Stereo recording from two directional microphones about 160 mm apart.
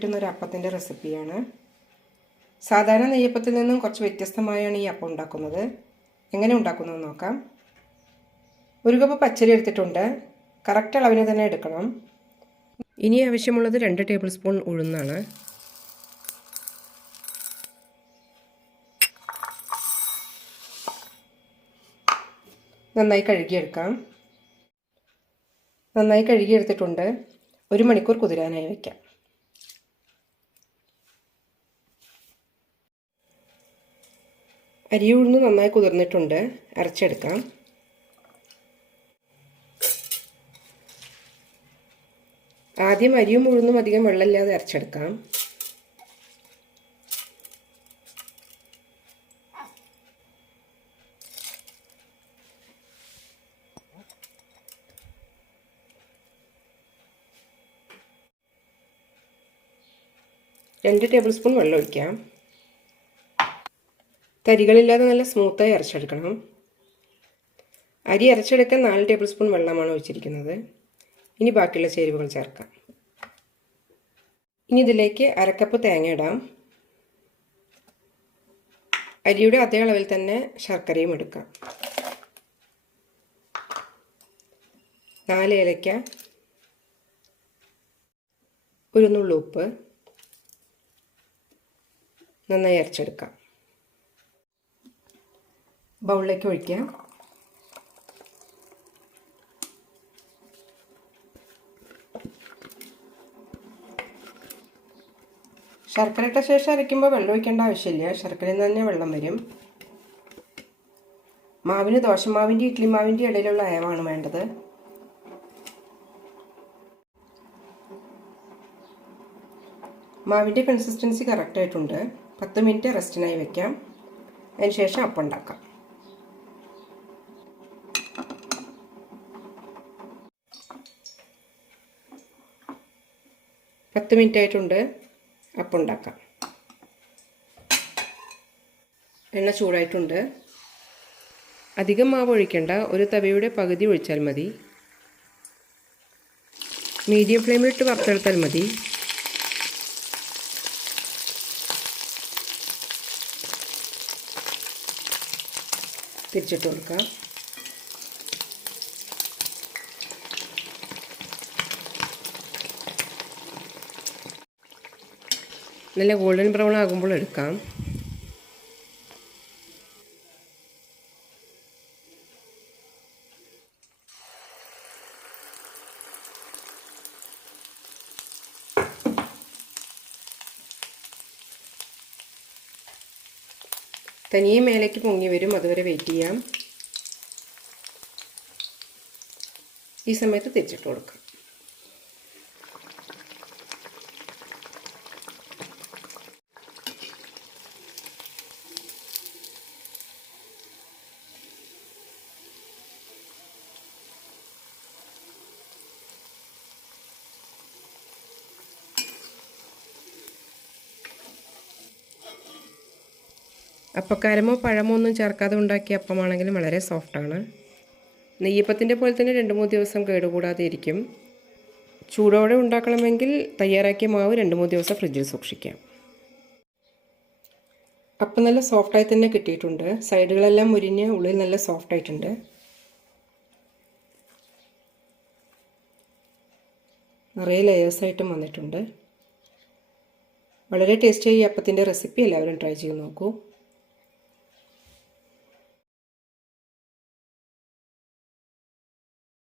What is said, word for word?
കിട്ടുന്നൊരു അപ്പത്തിൻ്റെ റെസിപ്പിയാണ്. സാധാരണ നെയ്യപ്പത്തിൽ നിന്നും കുറച്ച് വ്യത്യസ്തമായാണ് ഈ അപ്പം ഉണ്ടാക്കുന്നത്. എങ്ങനെ ഉണ്ടാക്കുന്നതെന്ന് നോക്കാം. ഒരു കപ്പ് പച്ചരി എടുത്തിട്ടുണ്ട്. കറക്റ്റ് അളവിന് തന്നെ എടുക്കണം. ഇനി ആവശ്യമുള്ളത് രണ്ട് ടേബിൾ സ്പൂൺ ഉഴുന്നാണ്. നന്നായി കഴുകിയെടുക്കാം. നന്നായി കഴുകിയെടുത്തിട്ടുണ്ട്. ഒരു മണിക്കൂർ കുതിരാനായി വയ്ക്കാം. അരി ഉഴുന്ന് നന്നായി കുതിർന്നിട്ടുണ്ട്. അരച്ചെടുക്കാം. ആദ്യം അരിയും ഉഴുന്നും അധികം വെള്ളമില്ലാതെ അരച്ചെടുക്കാം. രണ്ട് ടേബിൾ സ്പൂൺ വെള്ളം ഒഴിക്കാം. തരികളില്ലാതെ നല്ല സ്മൂത്തായി അരച്ചെടുക്കണം. അരി അരച്ചെടുക്കാൻ നാല് ടേബിൾ സ്പൂൺ വെള്ളമാണ് ഒഴിച്ചിരിക്കുന്നത്. ഇനി ബാക്കിയുള്ള ചേരുവകൾ ചേർക്കാം. ഇനി ഇതിലേക്ക് അരക്കപ്പ് തേങ്ങ ഇടാം. അരിയുടെ അതേ അളവിൽ തന്നെ ശർക്കരയും എടുക്കാം. നാല് ഏലക്ക, ഒരു നുള്ളു ഉപ്പ്. നന്നായി അരച്ചെടുക്കാം. ബൗളിലേക്ക് ഒഴിക്കാം. ശർക്കര ഇട്ട ശേഷം അരയ്ക്കുമ്പോൾ വെള്ളം ഒഴിക്കേണ്ട ആവശ്യമില്ല. ശർക്കരയിൽ നിന്ന് തന്നെ വെള്ളം വരും. മാവിന് ദോശമാവിൻ്റെ ഇഡ്ഡലി മാവിൻ്റെ ഇടയിലുള്ള അയവാണ് വേണ്ടത്. മാവിൻ്റെ കൺസിസ്റ്റൻസി കറക്റ്റായിട്ടുണ്ട്. പത്ത് മിനിറ്റ് റെസ്റ്റിനായി വയ്ക്കാം. അതിന് ശേഷം അപ്പം ഉണ്ടാക്കാം. പത്ത് മിനിറ്റ് ആയിട്ടുണ്ട്. അപ്പം ഉണ്ടാക്കാം. എണ്ണ ചൂടായിട്ടുണ്ട്. അധികം മാവ് ഒഴിക്കേണ്ട. ഒരു തവയുടെ പകുതി ഒഴിച്ചാൽ മതി. മീഡിയം ഫ്ലെയിമിലിട്ട് വറുത്തെടുത്താൽ മതി. തിരിച്ചിട്ട് കൊടുക്കാം. നല്ല ഗോൾഡൻ ബ്രൗൺ ആകുമ്പോൾ എടുക്കാം. തനിയെ മേലേക്ക് പൊങ്ങി വരും. അതുവരെ വെയിറ്റ് ചെയ്യാം. ഈ സമയത്ത് തിരിച്ചിട്ട് കൊടുക്കാം. അപ്പക്കാരമോ പഴമോ ഒന്നും ചേർക്കാതെ ഉണ്ടാക്കിയ അപ്പമാണെങ്കിലും വളരെ സോഫ്റ്റാണ്. നെയ്യപ്പത്തിൻ്റെ പോലെ തന്നെ രണ്ട് മൂന്ന് ദിവസം കേടുകൂടാതെ ഇരിക്കും. ചൂടോടെ ഉണ്ടാക്കണമെങ്കിൽ തയ്യാറാക്കിയ മാവ് രണ്ട് മൂന്ന് ദിവസം ഫ്രിഡ്ജിൽ സൂക്ഷിക്കാം. അപ്പം നല്ല സോഫ്റ്റായി തന്നെ കിട്ടിയിട്ടുണ്ട്. സൈഡുകളെല്ലാം മുരിഞ്ഞ് ഉള്ളിൽ നല്ല സോഫ്റ്റായിട്ടുണ്ട്. നിറയെ ലെയേഴ്സായിട്ടും വന്നിട്ടുണ്ട്. വളരെ ടേസ്റ്റിയായി ഈ അപ്പത്തിൻ്റെ റെസിപ്പി എല്ലാവരും ട്രൈ ചെയ്ത് നോക്കൂ.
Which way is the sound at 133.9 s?
55° right (ahead or behind).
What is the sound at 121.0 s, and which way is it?
A woman's voice, 25° right (ahead or behind).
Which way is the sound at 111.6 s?
15° right (ahead or behind).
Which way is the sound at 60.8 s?
50° right (ahead or behind).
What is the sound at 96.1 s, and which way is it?
Speech, 20° right (ahead or behind).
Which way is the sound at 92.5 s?
45° left (ahead or behind).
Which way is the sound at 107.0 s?
25° right (ahead or behind).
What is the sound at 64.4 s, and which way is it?
Speech, 50° left (ahead or behind).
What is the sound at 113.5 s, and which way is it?
Speech, 20° right (ahead or behind).